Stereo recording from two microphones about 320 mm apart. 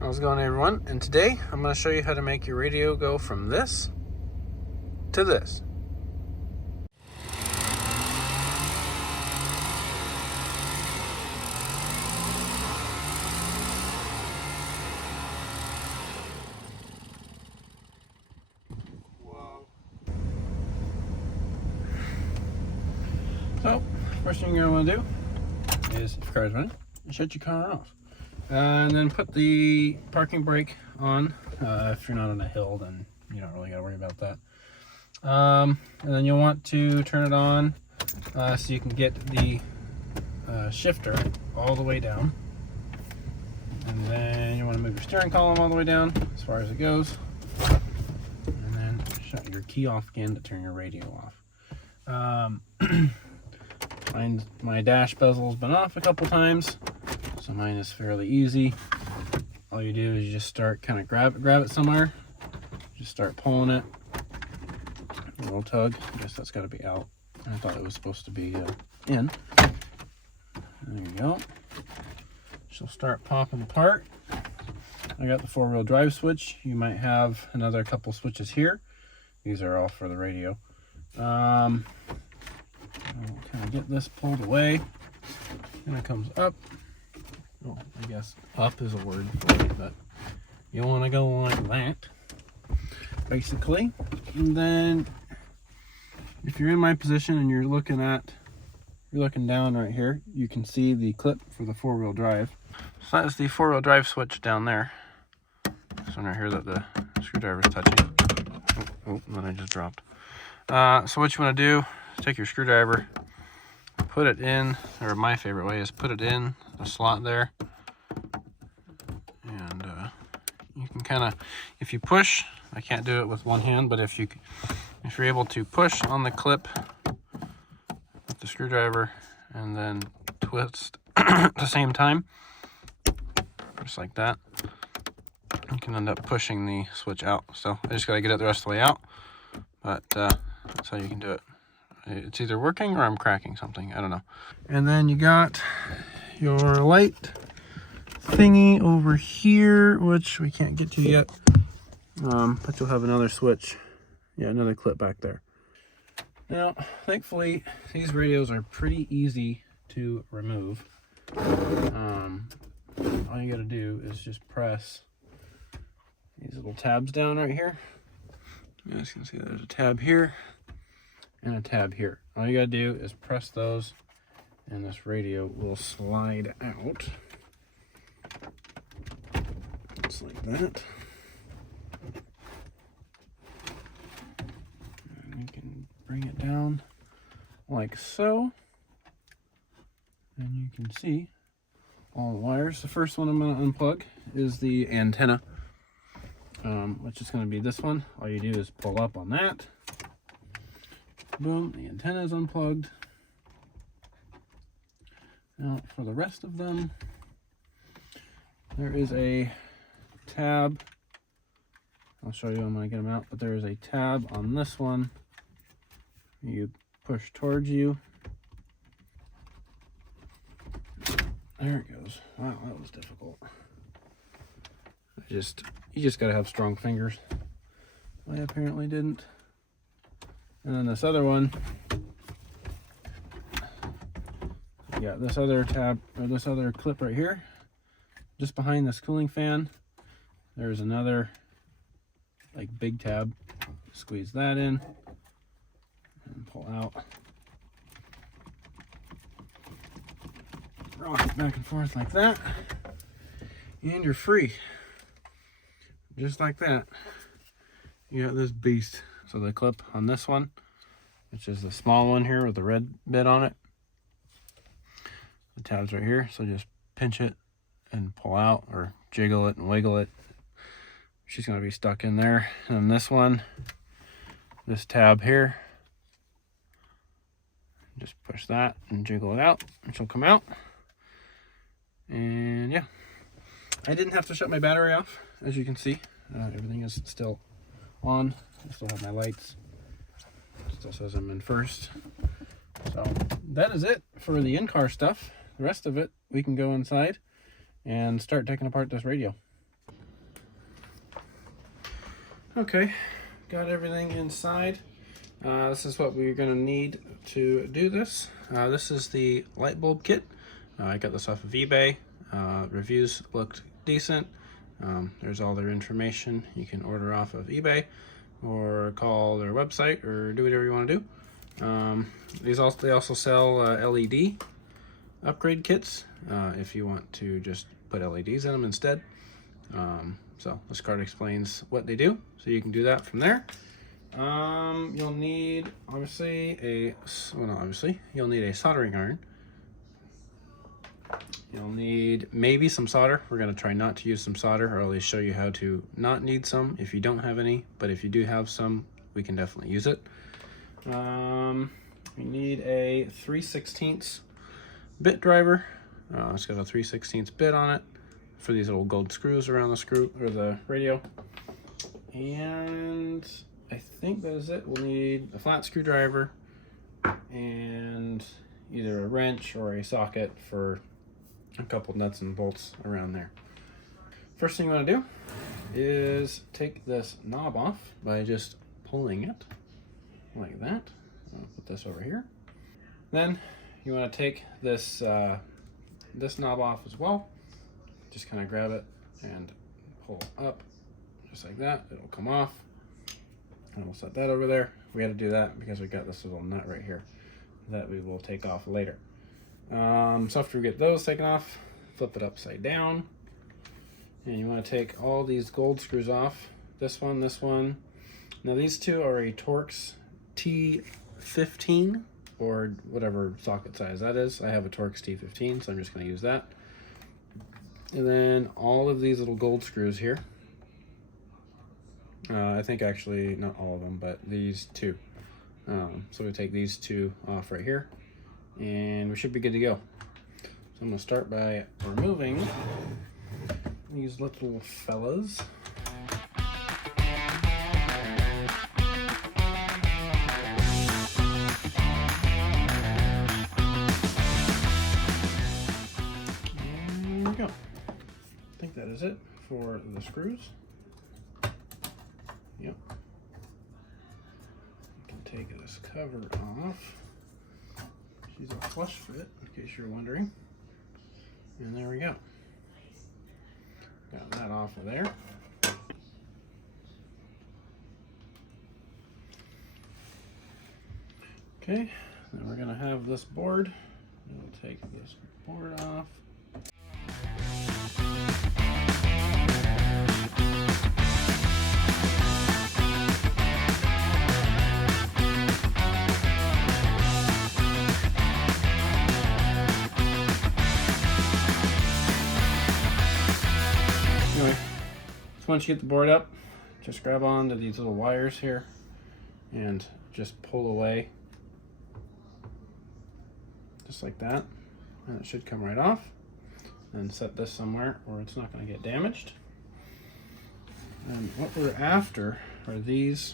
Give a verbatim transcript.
How's it going, everyone? And today I'm going to show you how to make your radio go from this to this. Whoa. So, first thing you're going to want to do is, if your car's running, shut your car off. Uh, and then put the parking brake on. Uh, if you're not on a hill, then you don't really got to worry about that. Um, and then you'll want to turn it on uh, so you can get the uh, shifter all the way down. And then you want to move your steering column all the way down as far as it goes. And then shut your key off again to turn your radio off. Um, mine, my dash bezel's been off a couple times. So mine is fairly easy. All you do is you just start kind of grab it, grab it somewhere. Just start pulling it. A little tug. I guess that's got to be out. I thought it was supposed to be uh, in. There you go. She'll start popping apart. I got the four-wheel drive switch. You might have another couple switches here. These are all for the radio. Um, I'll kind of get this pulled away. And it comes up. Oh, I guess up is a word for it, but you want to go like that, basically. And then, if you're in my position and you're looking at, you're looking down right here, you can see the clip for the four-wheel drive. So that's the four-wheel drive switch down there. This one right here that the screwdriver is touching. Oh, oh, and then I just dropped. Uh, so what you want to do is take your screwdriver, put it in, or my favorite way is put it in the slot there, and uh, you can kind of, if you push, I can't do it with one hand, but if you if you're able to push on the clip with the screwdriver and then twist at the same time, just like that, you can end up pushing the switch out. So I just got to get it the rest of the way out, but uh, that's how you can do it. It's either working or I'm cracking something, I don't know. And then you got your light thingy over here, which we can't get to yet, um, but you'll have another switch, yeah, another clip back there. Now, thankfully, these radios are pretty easy to remove. Um, all you gotta do is just press these little tabs down right here. You guys can see there's a tab here and a tab here. All you gotta do is press those and this radio will slide out. Just like that. And you can bring it down like so. And you can see all the wires. The first one I'm gonna unplug is the antenna, um, which is gonna be this one. All you do is pull up on that. Boom, the antenna is unplugged. Now for the rest of them, there is a tab. I'll show you when I get them out, but there is a tab on this one. You push towards you. There it goes. Wow, that was difficult. I just, you just gotta have strong fingers. I apparently didn't. And then this other one, yeah, this other tab, or this other clip right here, just behind this cooling fan, there's another, like, big tab. Squeeze that in and pull out. Rock it back and forth like that, and you're free. Just like that. You got this beast. So the clip on this one, which is the small one here with the red bit on it, the tab's right here, so just pinch it and pull out, or jiggle it and wiggle it. She's going to be stuck in there. And then this one, this tab here, Just push that and jiggle it out, and she'll come out. And yeah, I didn't have to shut my battery off, as you can see. Uh, everything is still on. I still have my lights. It still says I'm in first. So that is it for the in-car stuff. The rest of it, we can go inside and start taking apart this radio. Okay, got everything inside. Uh, this is what we're going to need to do this. Uh, this is the light bulb kit. Uh, I got this off of eBay. Uh, reviews looked decent. Um, there's all their information. You can order off of eBay or call their website or do whatever you want to do. Um, these also they also sell uh, L E D upgrade kits uh, if you want to just put L E Ds in them instead. Um, so this card explains what they do, so you can do that from there. Um, you'll need obviously a well, not obviously you'll need a soldering iron. You'll need maybe some solder. We're going to try not to use some solder, or at least show you how to not need some if you don't have any, but if you do have some, we can definitely use it. Um, we need a three sixteenths bit driver. Uh, it's got a three sixteenths bit on it for these little gold screws around the screw or the radio. And I think that is it. We'll need a flat screwdriver and either a wrench or a socket for a couple nuts and bolts around there. First thing you want to do is take this knob off by just pulling it like that. I'll put this over here. Then you want to take this uh, this knob off as well. Just kind of grab it and pull up just like that. It'll come off. And we'll set that over there. We got to do that because we got this little nut right here that we will take off later. Um, so after we get those taken off, flip it upside down. And you want to take all these gold screws off. This one, this one. Now these two are a Torx T fifteen or whatever socket size that is. I have a Torx T fifteen, so I'm just going to use that. And then all of these little gold screws here. Uh, I think actually not all of them, but these two. Um, so we take these two off right here, and we should be good to go. So I'm going to start by removing these little fellas. There we go. I think that is it for the screws. Yep. Take this cover off. She's a flush fit, in case you're wondering. And there we go. Got that off of there. Okay, then we're gonna have this board. We'll take this board off. So once you get the board up, just grab onto these little wires here and just pull away just like that, and it should come right off. And set this somewhere where it's not going to get damaged. And what we're after are these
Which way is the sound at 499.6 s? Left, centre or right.
Left.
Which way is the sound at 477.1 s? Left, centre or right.
Centre.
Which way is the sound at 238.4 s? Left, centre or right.
Centre.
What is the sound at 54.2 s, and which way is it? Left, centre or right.
Speech, left.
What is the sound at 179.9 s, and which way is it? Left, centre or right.
Power windows, left.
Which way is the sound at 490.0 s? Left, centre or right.
Centre.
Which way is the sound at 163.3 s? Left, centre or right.
Left.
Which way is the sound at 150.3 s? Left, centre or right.
Right.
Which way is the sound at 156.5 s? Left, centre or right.
Left.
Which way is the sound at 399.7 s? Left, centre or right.
Left.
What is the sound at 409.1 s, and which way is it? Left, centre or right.
Speech, left.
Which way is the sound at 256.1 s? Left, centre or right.
Left.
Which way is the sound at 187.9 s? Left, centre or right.
Left.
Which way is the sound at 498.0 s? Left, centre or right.
Left.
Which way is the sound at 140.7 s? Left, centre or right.
Centre.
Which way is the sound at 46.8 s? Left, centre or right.
Left.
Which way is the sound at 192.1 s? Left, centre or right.
Left.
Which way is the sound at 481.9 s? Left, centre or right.
Centre.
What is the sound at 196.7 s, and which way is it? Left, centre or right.
Speech, left.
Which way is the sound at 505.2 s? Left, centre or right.
Left.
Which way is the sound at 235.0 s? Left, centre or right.
Centre.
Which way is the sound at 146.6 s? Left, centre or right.
Centre.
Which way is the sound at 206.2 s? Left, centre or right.
Centre.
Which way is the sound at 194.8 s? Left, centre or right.
Left.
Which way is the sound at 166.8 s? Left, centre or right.
Left.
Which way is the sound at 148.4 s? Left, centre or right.
Centre.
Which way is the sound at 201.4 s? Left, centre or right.
Left.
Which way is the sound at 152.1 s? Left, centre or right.
Right.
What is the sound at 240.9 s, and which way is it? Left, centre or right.
Speech, centre.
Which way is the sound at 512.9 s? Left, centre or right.
Left.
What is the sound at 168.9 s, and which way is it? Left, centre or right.
Speech, left.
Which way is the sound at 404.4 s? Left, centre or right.
Left.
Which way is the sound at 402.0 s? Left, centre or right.
Left.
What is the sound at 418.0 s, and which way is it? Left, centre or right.
Speech, left.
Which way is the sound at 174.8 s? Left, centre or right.
Left.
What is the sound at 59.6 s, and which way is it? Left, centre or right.
Speech, left.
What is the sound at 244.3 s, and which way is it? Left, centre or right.
Speech, centre.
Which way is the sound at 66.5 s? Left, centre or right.
Left.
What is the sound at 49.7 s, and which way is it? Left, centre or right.
Speech, left.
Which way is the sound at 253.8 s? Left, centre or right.
Left.